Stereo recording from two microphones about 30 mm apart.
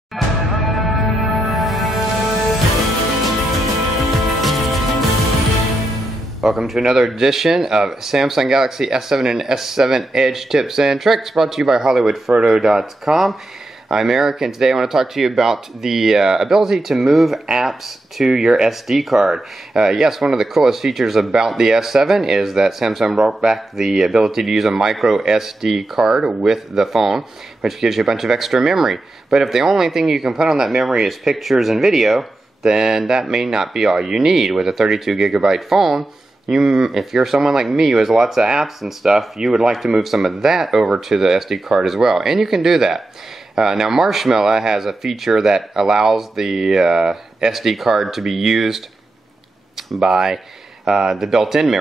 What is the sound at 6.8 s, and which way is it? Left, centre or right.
Speech, right.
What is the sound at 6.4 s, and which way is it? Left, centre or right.
Speech, centre.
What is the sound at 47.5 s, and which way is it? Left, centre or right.
Speech, centre.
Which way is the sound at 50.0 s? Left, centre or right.
Centre.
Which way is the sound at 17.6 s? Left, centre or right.
Centre.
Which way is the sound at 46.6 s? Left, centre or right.
Centre.